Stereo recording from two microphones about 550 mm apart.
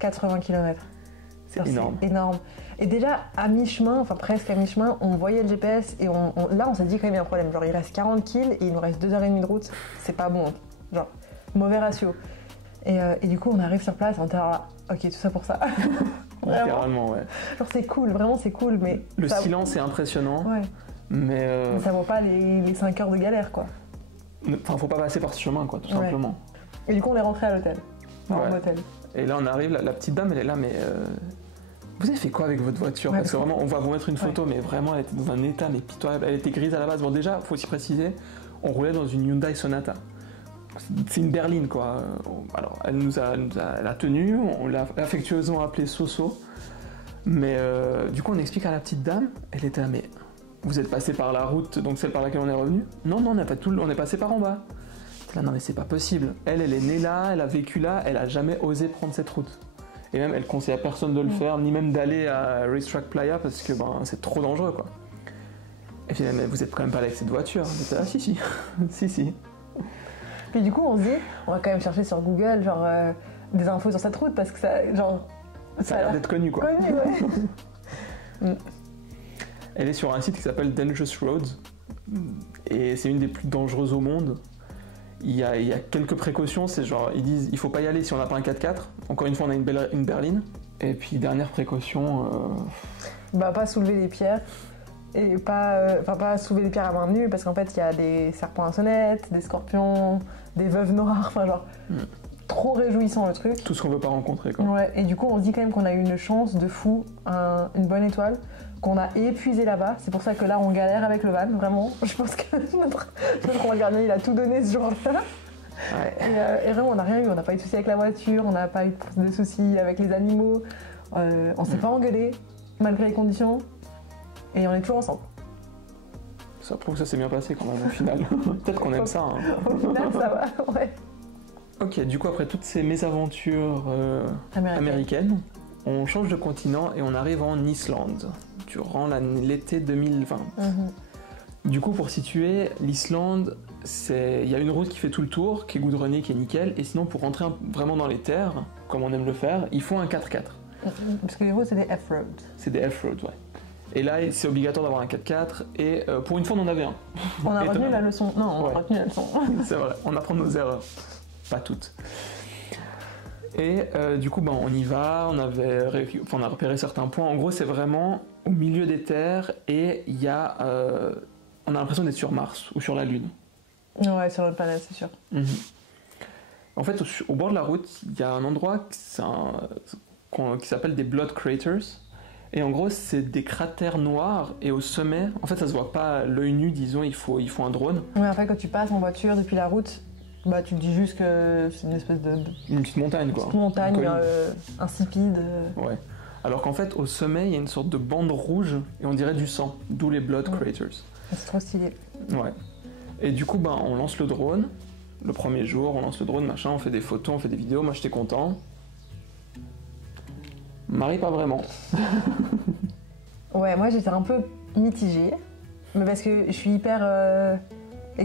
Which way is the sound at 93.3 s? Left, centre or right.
Left.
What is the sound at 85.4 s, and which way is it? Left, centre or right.
Speech, right.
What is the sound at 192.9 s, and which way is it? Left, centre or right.
Speech, centre.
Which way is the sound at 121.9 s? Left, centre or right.
Left.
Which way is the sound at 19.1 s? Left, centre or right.
Right.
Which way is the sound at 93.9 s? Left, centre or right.
Left.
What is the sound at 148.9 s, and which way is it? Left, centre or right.
Speech, centre.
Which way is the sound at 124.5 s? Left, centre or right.
Left.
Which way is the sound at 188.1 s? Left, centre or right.
Left.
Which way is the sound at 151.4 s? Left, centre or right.
Left.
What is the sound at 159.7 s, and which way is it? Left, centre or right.
Speech, right.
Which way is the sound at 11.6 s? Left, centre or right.
Left.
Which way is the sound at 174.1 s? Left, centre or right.
Left.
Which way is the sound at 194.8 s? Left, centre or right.
Left.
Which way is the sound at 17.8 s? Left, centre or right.
Left.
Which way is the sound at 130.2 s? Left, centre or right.
Left.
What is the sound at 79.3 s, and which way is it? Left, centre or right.
Speech, right.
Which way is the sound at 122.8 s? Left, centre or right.
Left.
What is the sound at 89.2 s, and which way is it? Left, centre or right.
Speech, right.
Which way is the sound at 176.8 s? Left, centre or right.
Right.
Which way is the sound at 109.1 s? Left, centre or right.
Left.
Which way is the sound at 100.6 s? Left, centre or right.
Left.